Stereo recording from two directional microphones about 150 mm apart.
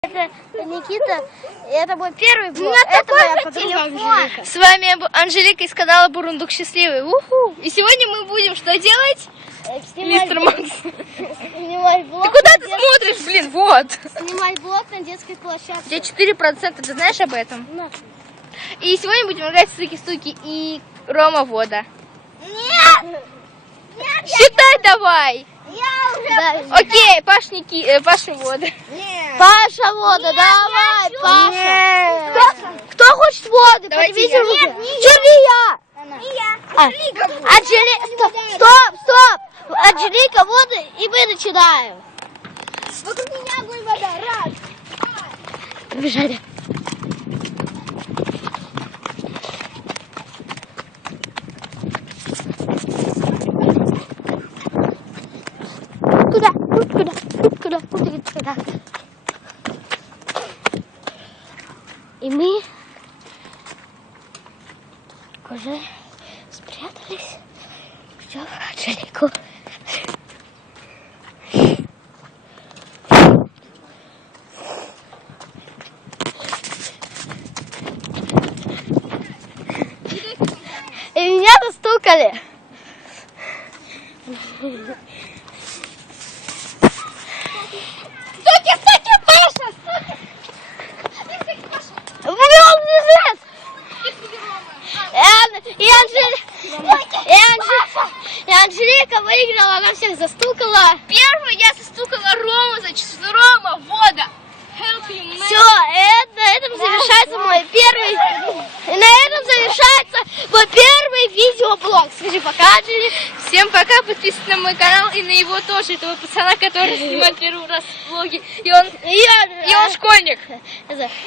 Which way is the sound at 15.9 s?
Centre (ahead or behind).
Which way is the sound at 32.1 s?
25° right (ahead or behind).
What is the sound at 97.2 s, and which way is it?
Speech, 35° left (ahead or behind).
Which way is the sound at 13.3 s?
5° right (ahead or behind).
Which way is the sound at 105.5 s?
10° left (ahead or behind).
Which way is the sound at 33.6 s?
20° left (ahead or behind).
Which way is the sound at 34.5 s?
Centre (ahead or behind).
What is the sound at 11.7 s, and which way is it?
Speech, 45° left (ahead or behind).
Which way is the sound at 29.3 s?
10° left (ahead or behind).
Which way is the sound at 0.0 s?
5° left (ahead or behind).